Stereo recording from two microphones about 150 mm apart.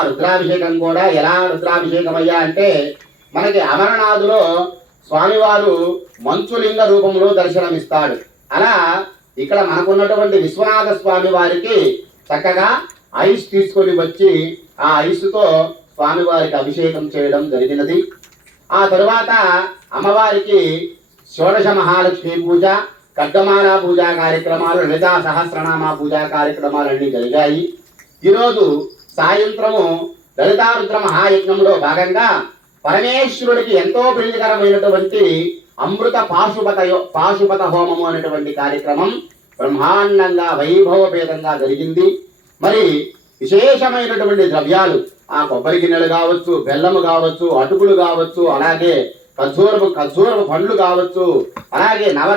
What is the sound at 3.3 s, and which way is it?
A man's voice, 25° right (ahead or behind).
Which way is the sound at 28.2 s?
20° right (ahead or behind).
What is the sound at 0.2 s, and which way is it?
A man's voice, 25° right (ahead or behind).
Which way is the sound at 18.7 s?
20° right (ahead or behind).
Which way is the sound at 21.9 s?
20° right (ahead or behind).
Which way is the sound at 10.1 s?
20° right (ahead or behind).